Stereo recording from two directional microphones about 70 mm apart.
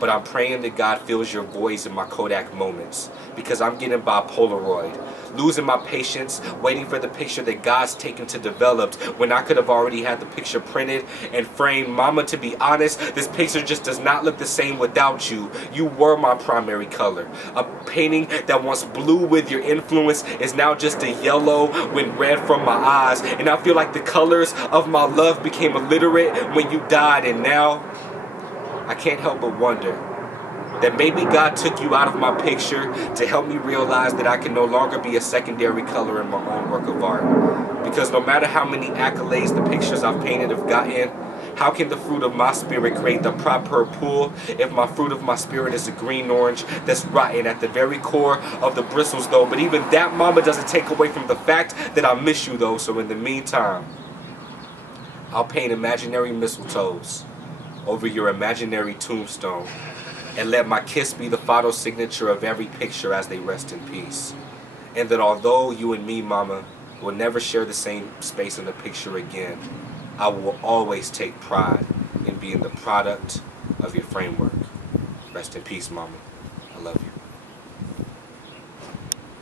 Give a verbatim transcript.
but I'm praying that God fills your voids in my Kodak moments, because I'm getting by Polaroid, losing my patience, waiting for the picture that God's taken to develop when I could have already had the picture printed and framed. Mama, to be honest, this picture just does not look the same without you. You were my primary color. A painting that once blue with your influence is now just a yellow when red from my eyes, and I feel like the colors of my love became illiterate when you died, and now I can't help but wonder that maybe God took you out of my picture to help me realize that I can no longer be a secondary color in my own work of art. Because no matter how many accolades the pictures I've painted have gotten, how can the fruit of my spirit create the proper pool if my fruit of my spirit is a green orange that's rotten at the very core of the bristles though? But even that, Mama, doesn't take away from the fact that I miss you though. So in the meantime, I'll paint imaginary mistletoes over your imaginary tombstone, and let my kiss be the photo signature of every picture as they rest in peace. And that although you and me, Mama, will never share the same space in the picture again, I will always take pride in being the product of your framework. Rest in peace, Mama. I love you.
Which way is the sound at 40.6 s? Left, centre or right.
Centre.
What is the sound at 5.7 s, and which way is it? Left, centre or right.
Speech, centre.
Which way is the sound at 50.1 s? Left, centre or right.
Left.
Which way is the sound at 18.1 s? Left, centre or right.
Centre.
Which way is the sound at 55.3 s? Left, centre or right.
Centre.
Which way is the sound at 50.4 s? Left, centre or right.
Centre.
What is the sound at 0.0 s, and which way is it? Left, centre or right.
Speech, centre.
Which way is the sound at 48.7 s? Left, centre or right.
Centre.